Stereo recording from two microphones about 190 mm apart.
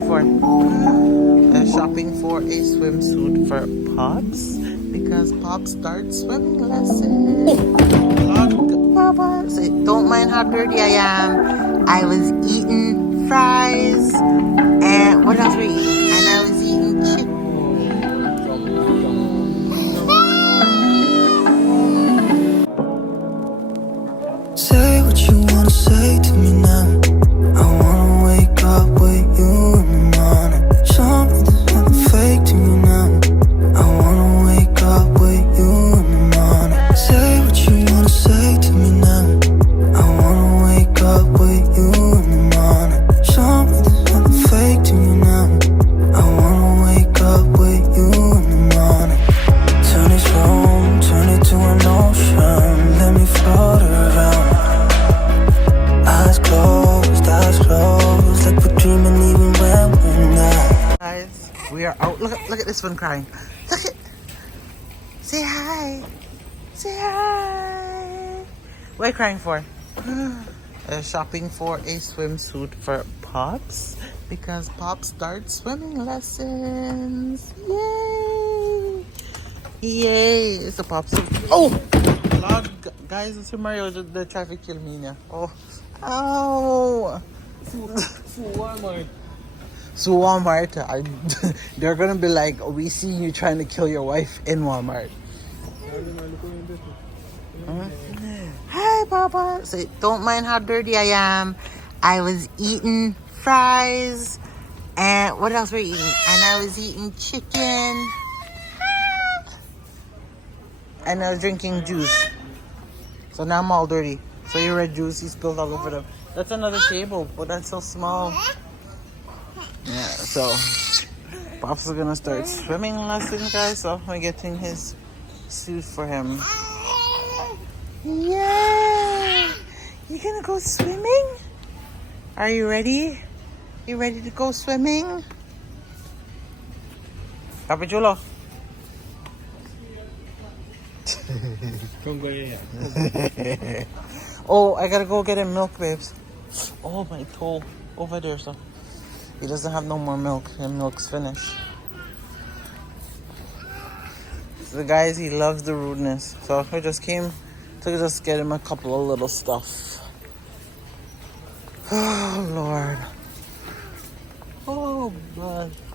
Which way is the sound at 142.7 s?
15° right (ahead or behind).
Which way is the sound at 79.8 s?
35° right (ahead or behind).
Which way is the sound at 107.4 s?
60° right (ahead or behind).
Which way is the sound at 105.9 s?
25° right (ahead or behind).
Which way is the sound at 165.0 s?
30° right (ahead or behind).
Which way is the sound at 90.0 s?
20° right (ahead or behind).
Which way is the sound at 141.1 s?
20° right (ahead or behind).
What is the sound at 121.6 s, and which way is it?
Speech, 10° right (ahead or behind).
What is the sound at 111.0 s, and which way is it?
Speech, 15° right (ahead or behind).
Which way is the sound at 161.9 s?
20° right (ahead or behind).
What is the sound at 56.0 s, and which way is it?
Music, centre (ahead or behind).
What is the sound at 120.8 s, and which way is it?
Goat, 15° right (ahead or behind).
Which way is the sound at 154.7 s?
15° right (ahead or behind).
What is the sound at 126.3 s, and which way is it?
Babbling, 25° right (ahead or behind).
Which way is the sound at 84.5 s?
25° right (ahead or behind).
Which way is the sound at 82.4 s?
15° right (ahead or behind).